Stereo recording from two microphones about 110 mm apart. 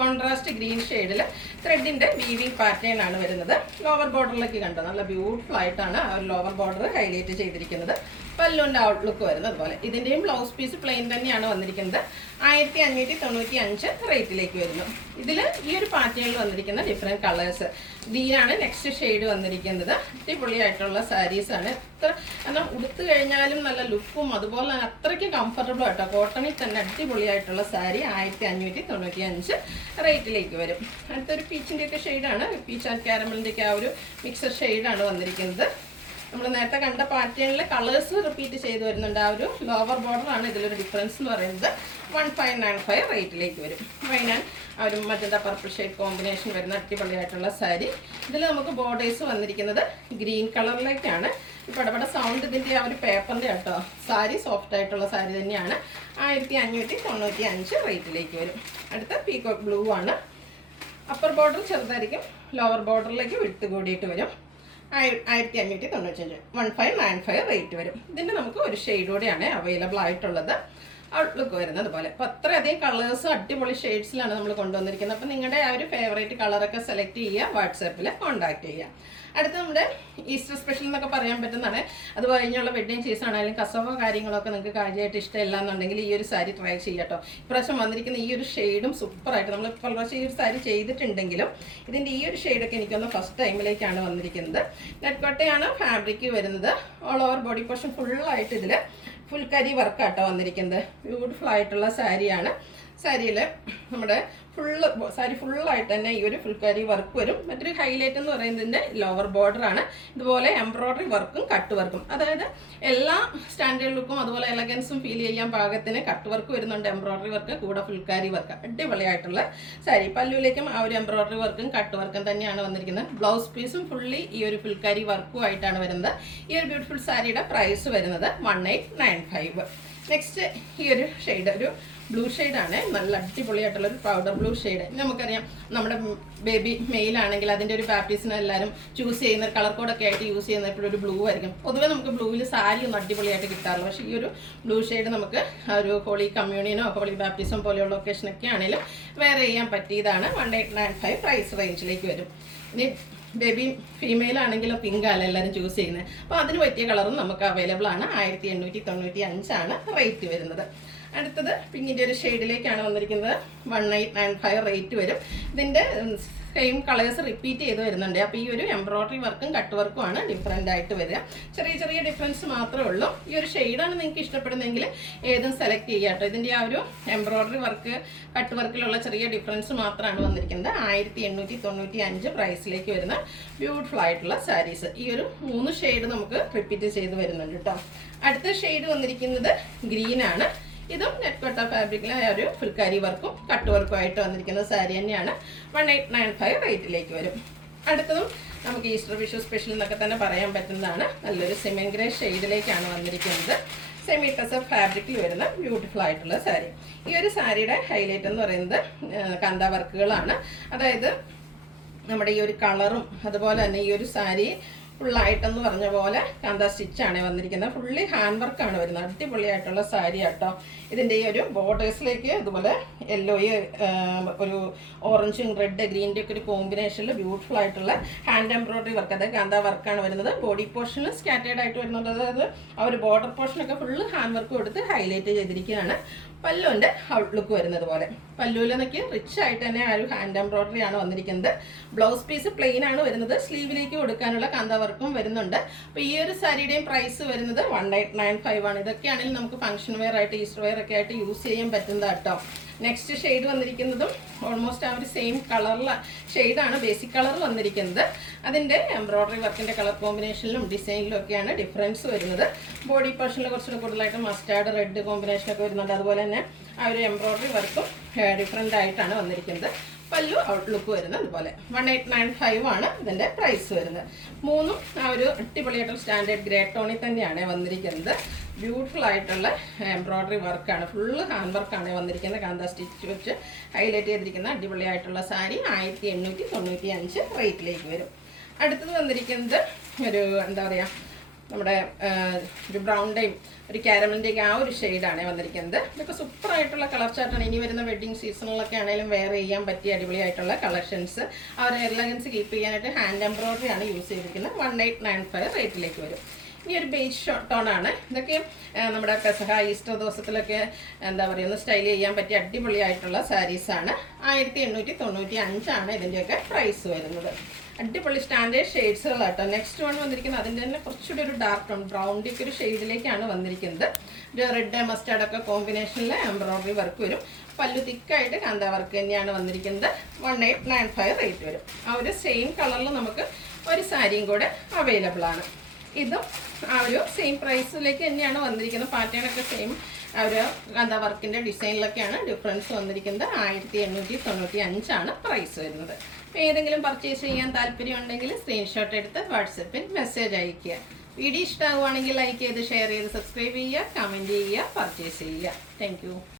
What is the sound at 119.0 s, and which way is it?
A woman's voice, 50° right (ahead or behind).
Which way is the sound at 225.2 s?
50° right (ahead or behind).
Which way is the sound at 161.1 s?
55° right (ahead or behind).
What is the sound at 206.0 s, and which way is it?
A woman's voice, 50° right (ahead or behind).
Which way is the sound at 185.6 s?
55° right (ahead or behind).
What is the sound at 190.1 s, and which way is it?
A woman's voice, 55° right (ahead or behind).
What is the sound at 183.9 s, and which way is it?
A woman's voice, 50° right (ahead or behind).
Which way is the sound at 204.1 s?
50° right (ahead or behind).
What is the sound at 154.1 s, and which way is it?
A woman's voice, 55° right (ahead or behind).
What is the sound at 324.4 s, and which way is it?
A woman's voice, 50° right (ahead or behind).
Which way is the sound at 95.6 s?
55° right (ahead or behind).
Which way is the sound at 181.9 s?
50° right (ahead or behind).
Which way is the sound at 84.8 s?
50° right (ahead or behind).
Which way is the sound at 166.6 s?
55° right (ahead or behind).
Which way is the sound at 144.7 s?
55° right (ahead or behind).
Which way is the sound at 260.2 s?
55° right (ahead or behind).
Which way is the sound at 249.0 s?
55° right (ahead or behind).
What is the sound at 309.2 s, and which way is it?
A woman's voice, 45° right (ahead or behind).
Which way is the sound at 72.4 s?
55° right (ahead or behind).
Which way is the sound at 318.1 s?
50° right (ahead or behind).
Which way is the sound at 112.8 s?
55° right (ahead or behind).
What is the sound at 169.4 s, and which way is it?
A woman's voice, 55° right (ahead or behind).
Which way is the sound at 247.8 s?
45° right (ahead or behind).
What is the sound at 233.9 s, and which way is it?
A woman's voice, 50° right (ahead or behind).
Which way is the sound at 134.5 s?
50° right (ahead or behind).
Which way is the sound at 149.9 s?
55° right (ahead or behind).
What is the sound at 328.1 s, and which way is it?
A woman's voice, 50° right (ahead or behind).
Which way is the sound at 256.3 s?
50° right (ahead or behind).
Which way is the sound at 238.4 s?
55° right (ahead or behind).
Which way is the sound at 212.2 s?
50° right (ahead or behind).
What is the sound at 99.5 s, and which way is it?
A woman's voice, 50° right (ahead or behind).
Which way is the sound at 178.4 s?
55° right (ahead or behind).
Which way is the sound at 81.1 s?
55° right (ahead or behind).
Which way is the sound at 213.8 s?
50° right (ahead or behind).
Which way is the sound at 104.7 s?
50° right (ahead or behind).